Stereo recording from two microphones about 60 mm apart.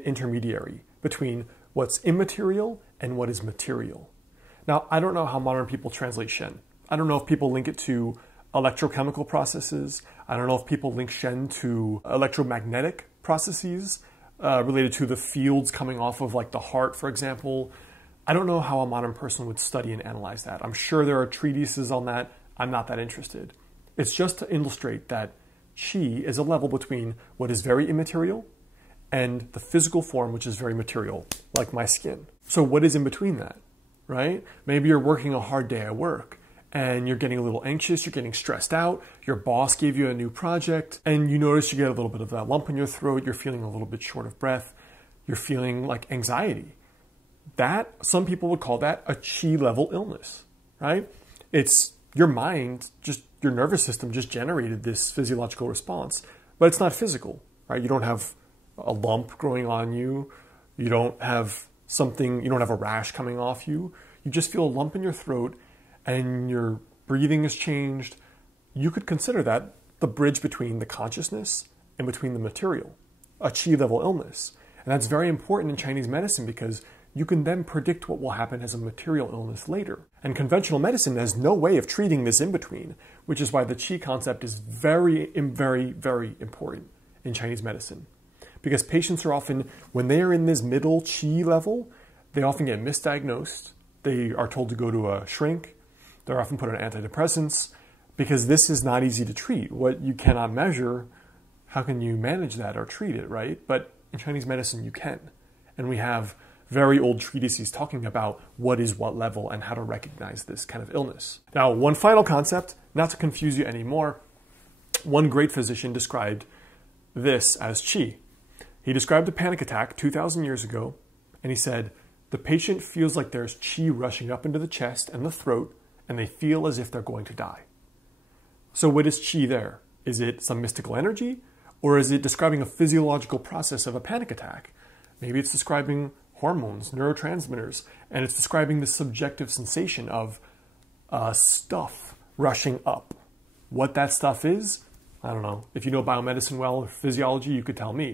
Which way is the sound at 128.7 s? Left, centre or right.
Right.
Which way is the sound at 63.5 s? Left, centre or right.
Right.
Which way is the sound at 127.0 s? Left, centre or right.
Right.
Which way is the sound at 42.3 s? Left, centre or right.
Right.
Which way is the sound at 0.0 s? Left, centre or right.
Right.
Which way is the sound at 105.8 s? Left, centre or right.
Right.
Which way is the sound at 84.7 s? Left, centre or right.
Right.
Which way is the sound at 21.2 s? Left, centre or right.
Right.